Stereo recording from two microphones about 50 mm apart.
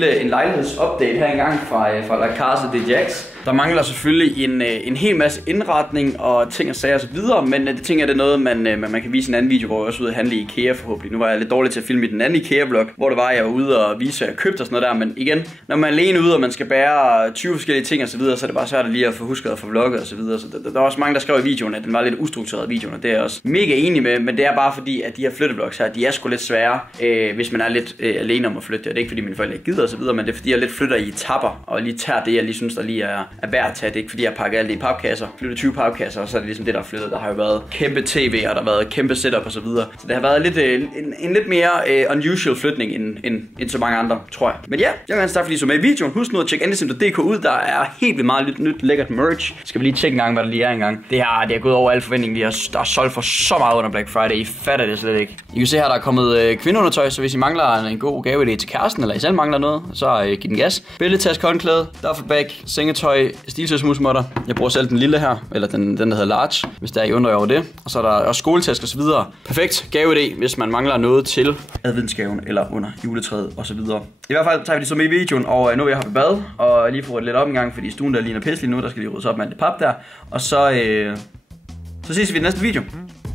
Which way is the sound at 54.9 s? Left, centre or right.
Right.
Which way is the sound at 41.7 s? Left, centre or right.
Centre.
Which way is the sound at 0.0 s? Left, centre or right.
Centre.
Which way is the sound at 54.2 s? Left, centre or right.
Centre.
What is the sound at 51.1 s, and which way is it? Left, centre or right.
Speech, centre.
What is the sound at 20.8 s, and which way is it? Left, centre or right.
Speech, centre.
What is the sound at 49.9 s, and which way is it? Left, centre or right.
Speech, right.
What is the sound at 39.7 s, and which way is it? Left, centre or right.
Speech, centre.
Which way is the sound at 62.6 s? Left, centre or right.
Centre.